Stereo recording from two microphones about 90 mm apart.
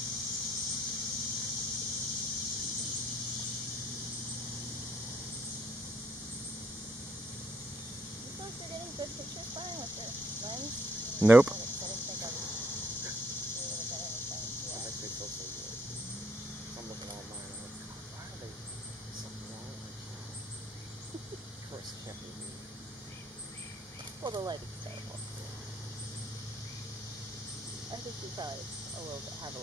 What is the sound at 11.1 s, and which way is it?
Speech, 15° right (ahead or behind).